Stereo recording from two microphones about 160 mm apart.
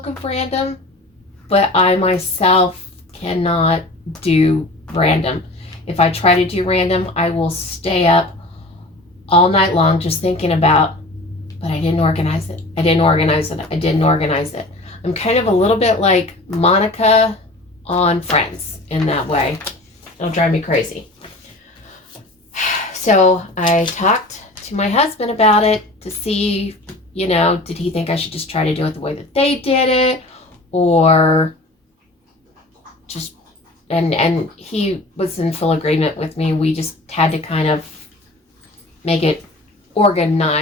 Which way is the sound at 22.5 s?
45° left (ahead or behind).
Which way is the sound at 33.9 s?
40° left (ahead or behind).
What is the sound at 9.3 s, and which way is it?
Speech, 35° left (ahead or behind).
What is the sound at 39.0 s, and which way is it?
Speech, 40° left (ahead or behind).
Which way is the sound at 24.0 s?
45° left (ahead or behind).